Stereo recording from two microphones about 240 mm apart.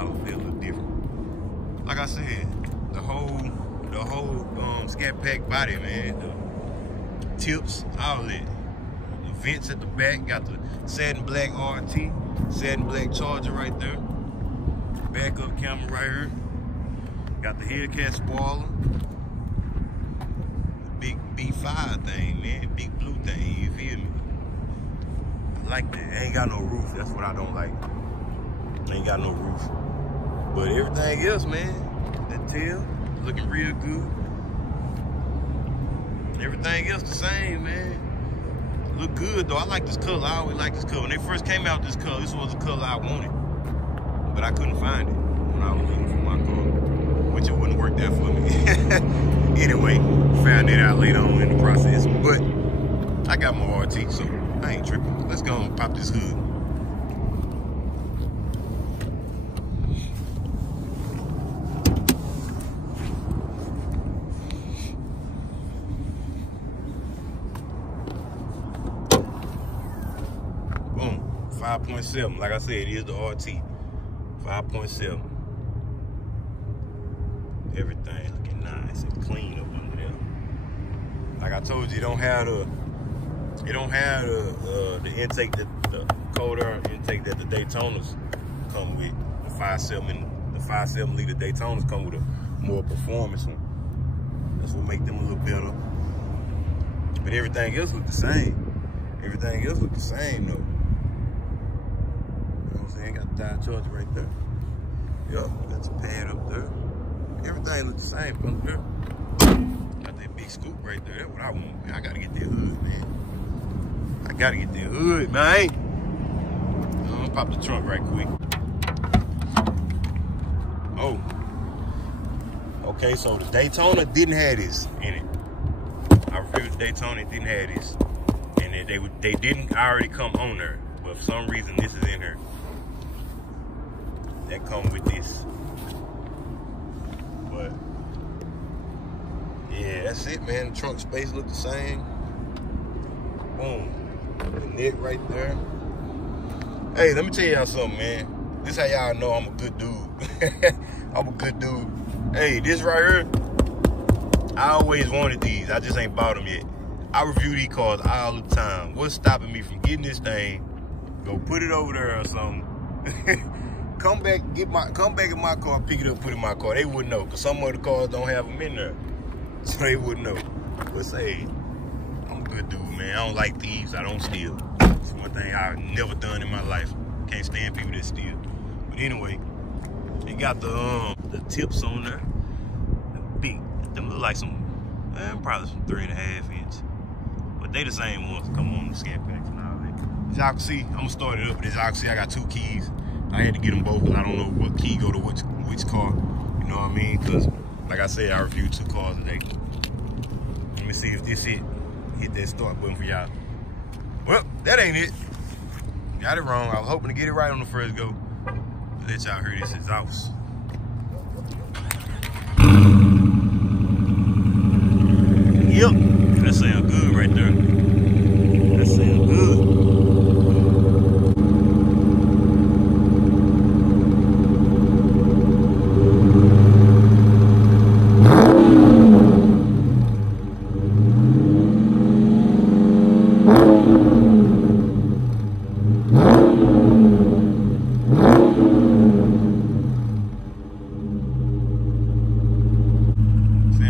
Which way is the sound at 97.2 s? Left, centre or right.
Centre.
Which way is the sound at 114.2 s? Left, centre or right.
Centre.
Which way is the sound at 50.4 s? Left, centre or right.
Centre.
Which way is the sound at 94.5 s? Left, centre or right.
Centre.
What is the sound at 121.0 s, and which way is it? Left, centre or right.
Speech, centre.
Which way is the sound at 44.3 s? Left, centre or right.
Centre.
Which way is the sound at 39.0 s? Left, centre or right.
Centre.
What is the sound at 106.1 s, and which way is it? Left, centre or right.
Speech, centre.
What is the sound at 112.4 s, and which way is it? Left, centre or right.
Vehicle, centre.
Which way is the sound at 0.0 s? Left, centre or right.
Centre.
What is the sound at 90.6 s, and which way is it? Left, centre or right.
Speech, centre.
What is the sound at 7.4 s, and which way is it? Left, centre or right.
Speech, centre.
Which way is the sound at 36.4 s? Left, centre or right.
Centre.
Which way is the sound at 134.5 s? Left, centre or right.
Centre.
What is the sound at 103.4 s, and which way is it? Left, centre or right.
Speech, centre.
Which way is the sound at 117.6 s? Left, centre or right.
Centre.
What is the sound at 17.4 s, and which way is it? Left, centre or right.
Speech, centre.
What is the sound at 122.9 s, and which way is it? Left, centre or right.
Speech, right.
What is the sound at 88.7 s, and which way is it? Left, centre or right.
Vehicle, centre.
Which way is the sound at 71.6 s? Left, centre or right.
Centre.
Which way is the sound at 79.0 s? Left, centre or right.
Centre.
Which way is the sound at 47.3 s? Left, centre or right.
Centre.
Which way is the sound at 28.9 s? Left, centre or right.
Right.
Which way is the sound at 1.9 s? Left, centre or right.
Centre.